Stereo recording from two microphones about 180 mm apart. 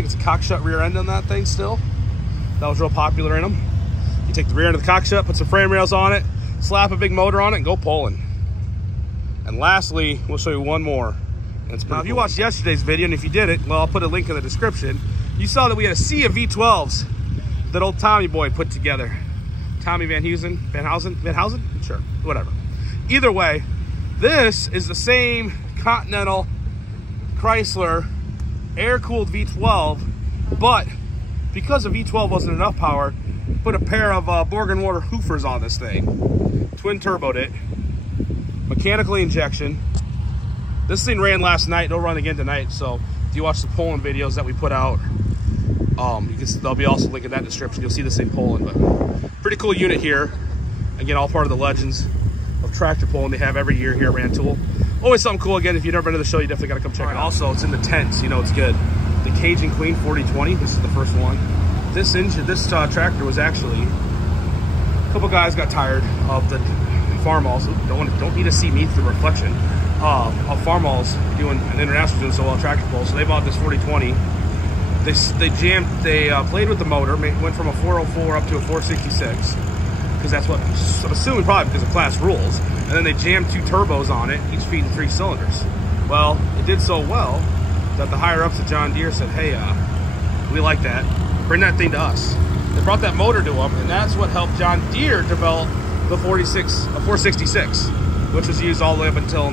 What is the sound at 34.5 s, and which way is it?
Speech, 10° right (ahead or behind).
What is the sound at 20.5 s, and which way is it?
Speech, 10° left (ahead or behind).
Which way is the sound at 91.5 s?
5° left (ahead or behind).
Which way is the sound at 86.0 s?
10° left (ahead or behind).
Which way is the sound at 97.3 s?
Centre (ahead or behind).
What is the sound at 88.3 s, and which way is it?
Speech, 5° left (ahead or behind).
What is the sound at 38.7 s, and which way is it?
Speech, 10° left (ahead or behind).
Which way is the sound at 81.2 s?
Centre (ahead or behind).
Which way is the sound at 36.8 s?
10° left (ahead or behind).